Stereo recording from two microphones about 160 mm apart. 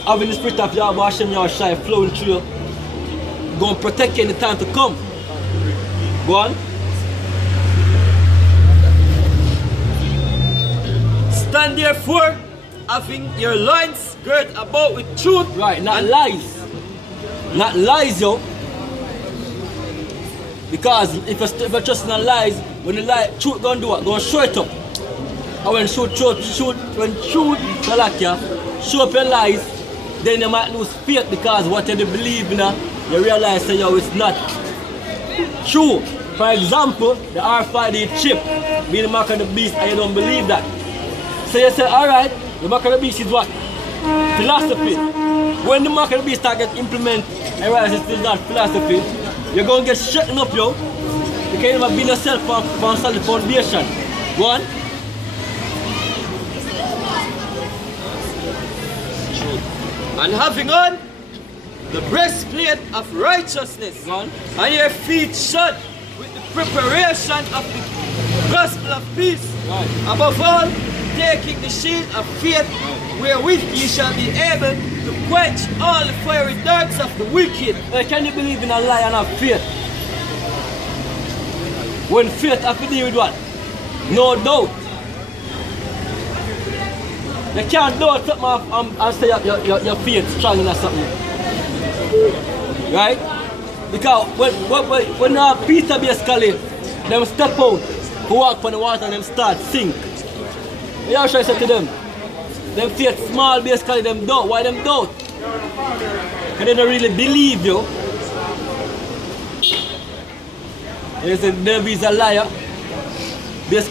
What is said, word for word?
Having the spirit of Yahweh Hashem Yahushai flowing through you, going to protect you in the time to come. Go on. Stand therefore, having your loins girt about with truth. Right, not lies. Not lies, yo. Because if you're, if you're trusting on lies, when the lie, truth gonna do what? Gonna show it up. And when truth, truth, truth, when truth, so like you, show up your lies, then you might lose faith because what you believe in, you realize that yo, it's not true. For example, the R F I D chip being the mark of the beast and you don't believe that. So you say, alright, the mark of the beast is what? Philosophy. When the mark of the beast starts implemented and realize it's still not philosophy, you're going to get shaken up, yo. You can't even build yourself on, on solid foundation. Go on. And having on the breastplate of righteousness, go on, and your feet shod with the preparation of the gospel of peace. Right. Above all, taking the shield of faith, right, wherewith ye shall be able to quench all the fiery darts of the wicked. Uh, can you believe in a lie and have faith? When faith has to deal with what? No doubt. You can't doubt something and, and say your, your, your faith strong in something. Right? Because when, when, when uh, Peter basically, them step out to walk on the water and them start sink. You know what I said to them? Them faith small basically, them doubt. Why them doubt? Because they don't really believe you. They say the devil is a liar.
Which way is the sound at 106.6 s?
5° left (ahead or behind).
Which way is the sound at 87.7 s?
5° right (ahead or behind).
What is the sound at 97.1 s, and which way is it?
A man's voice, 15° right (ahead or behind).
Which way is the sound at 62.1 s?
20° right (ahead or behind).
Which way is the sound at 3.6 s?
Centre (ahead or behind).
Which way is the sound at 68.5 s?
15° right (ahead or behind).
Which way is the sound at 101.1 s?
15° right (ahead or behind).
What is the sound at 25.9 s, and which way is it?
A man's voice, centre (ahead or behind).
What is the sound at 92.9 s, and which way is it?
A man's voice, 5° left (ahead or behind).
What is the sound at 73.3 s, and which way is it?
Speech, 25° right (ahead or behind).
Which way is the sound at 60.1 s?
20° right (ahead or behind).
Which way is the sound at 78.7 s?
15° left (ahead or behind).